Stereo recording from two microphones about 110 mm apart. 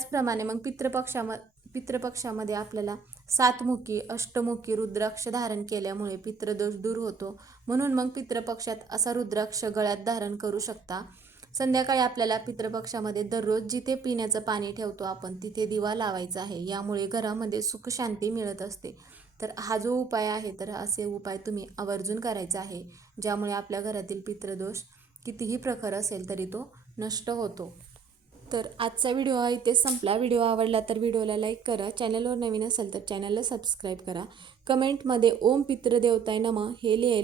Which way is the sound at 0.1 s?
30° right (ahead or behind).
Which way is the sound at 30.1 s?
60° right (ahead or behind).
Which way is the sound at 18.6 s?
30° right (ahead or behind).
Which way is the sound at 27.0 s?
35° right (ahead or behind).